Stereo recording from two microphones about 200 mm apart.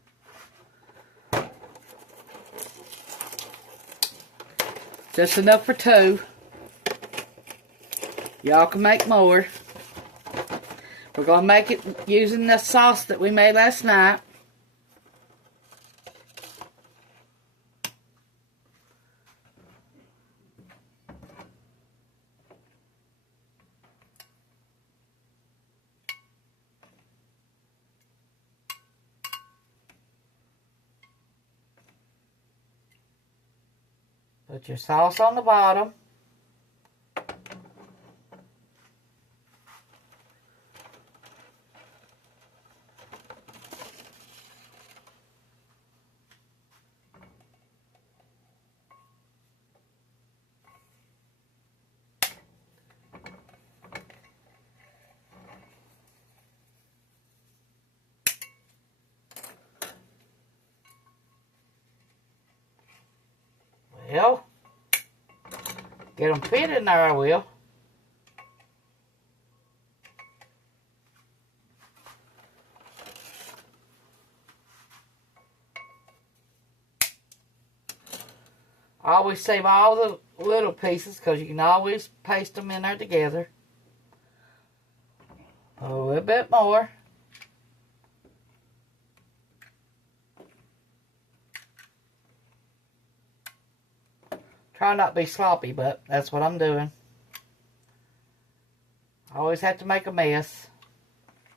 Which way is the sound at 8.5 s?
55° right (ahead or behind).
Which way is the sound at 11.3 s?
55° right (ahead or behind).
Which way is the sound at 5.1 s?
60° right (ahead or behind).